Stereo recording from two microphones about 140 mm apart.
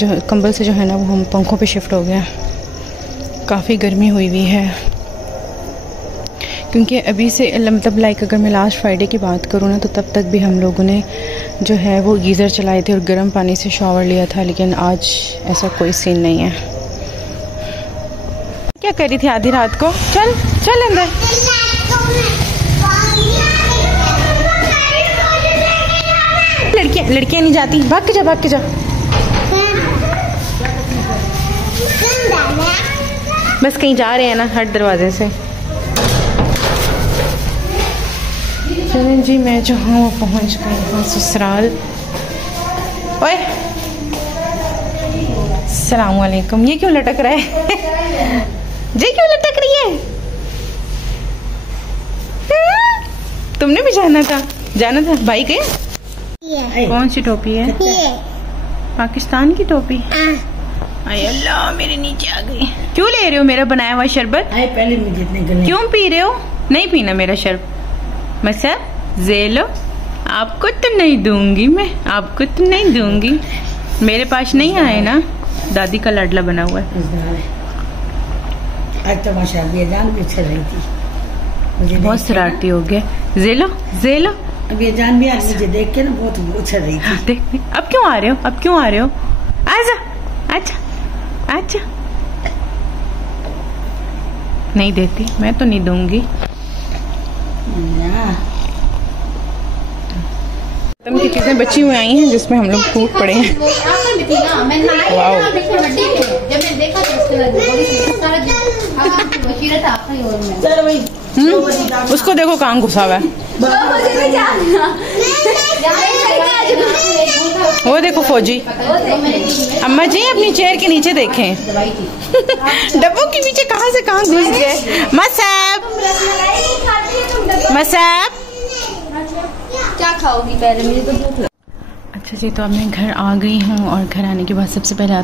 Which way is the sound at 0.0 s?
20° right (ahead or behind).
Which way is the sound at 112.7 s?
10° right (ahead or behind).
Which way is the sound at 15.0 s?
35° right (ahead or behind).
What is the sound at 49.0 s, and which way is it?
A woman's voice, centre (ahead or behind).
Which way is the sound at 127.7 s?
5° left (ahead or behind).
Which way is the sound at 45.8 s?
Centre (ahead or behind).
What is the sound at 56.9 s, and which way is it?
Speech, 15° right (ahead or behind).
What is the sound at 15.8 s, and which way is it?
Speech, 15° right (ahead or behind).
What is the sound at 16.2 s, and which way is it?
Speech, 5° right (ahead or behind).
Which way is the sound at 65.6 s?
15° right (ahead or behind).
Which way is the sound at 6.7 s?
10° right (ahead or behind).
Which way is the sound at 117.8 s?
5° right (ahead or behind).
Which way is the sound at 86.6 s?
10° right (ahead or behind).